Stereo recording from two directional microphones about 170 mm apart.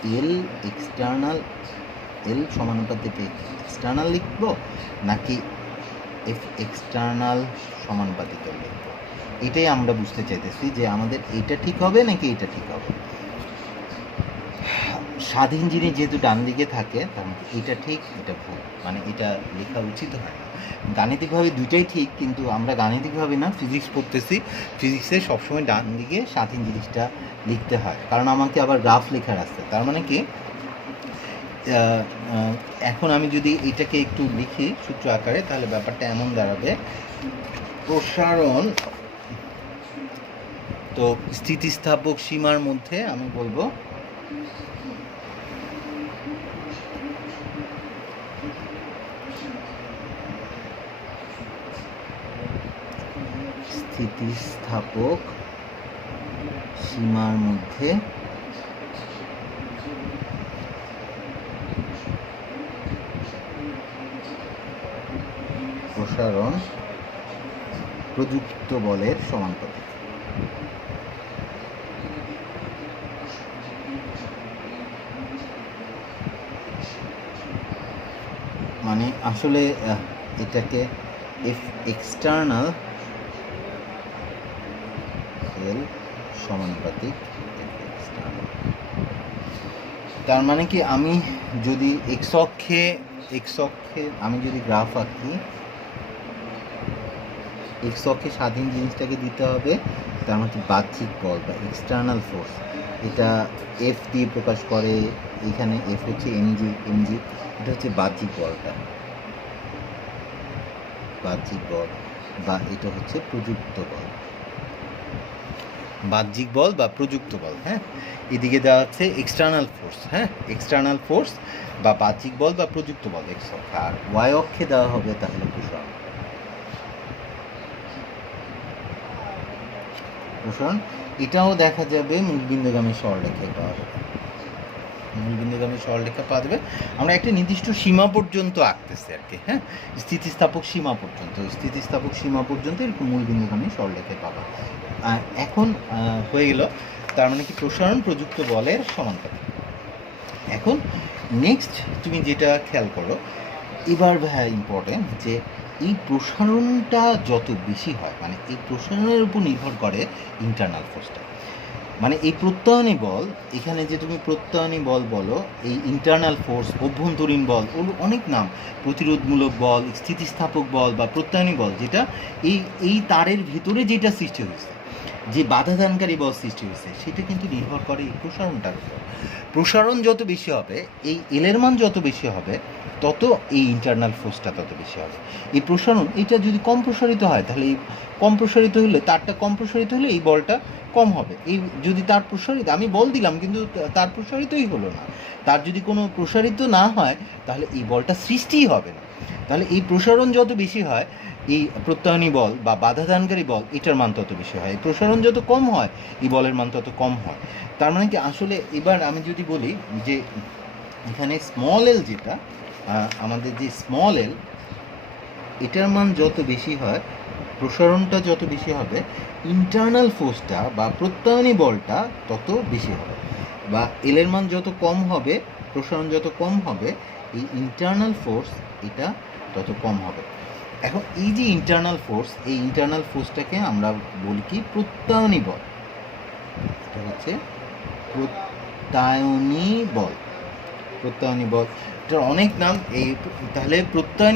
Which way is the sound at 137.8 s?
50° left (ahead or behind).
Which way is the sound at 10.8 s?
20° left (ahead or behind).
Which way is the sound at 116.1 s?
70° left (ahead or behind).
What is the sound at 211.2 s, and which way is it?
A man's voice, 35° left (ahead or behind).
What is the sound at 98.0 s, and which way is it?
Speech, 20° left (ahead or behind).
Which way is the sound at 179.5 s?
60° left (ahead or behind).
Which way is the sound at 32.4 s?
35° left (ahead or behind).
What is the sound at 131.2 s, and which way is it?
Speech, 25° left (ahead or behind).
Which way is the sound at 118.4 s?
50° left (ahead or behind).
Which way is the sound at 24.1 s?
65° left (ahead or behind).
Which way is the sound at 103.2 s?
20° left (ahead or behind).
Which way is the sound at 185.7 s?
35° left (ahead or behind).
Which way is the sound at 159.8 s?
40° left (ahead or behind).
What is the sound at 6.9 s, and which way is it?
Speech, 20° left (ahead or behind).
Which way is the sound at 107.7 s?
25° left (ahead or behind).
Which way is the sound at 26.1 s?
35° left (ahead or behind).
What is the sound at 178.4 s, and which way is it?
Speech, 45° left (ahead or behind).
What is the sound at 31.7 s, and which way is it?
Speech, 45° left (ahead or behind).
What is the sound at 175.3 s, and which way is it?
Speech, 35° left (ahead or behind).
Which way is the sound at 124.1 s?
20° left (ahead or behind).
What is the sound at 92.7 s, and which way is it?
Speech, 65° left (ahead or behind).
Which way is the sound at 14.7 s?
30° left (ahead or behind).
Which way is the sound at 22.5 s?
25° left (ahead or behind).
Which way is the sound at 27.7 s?
20° left (ahead or behind).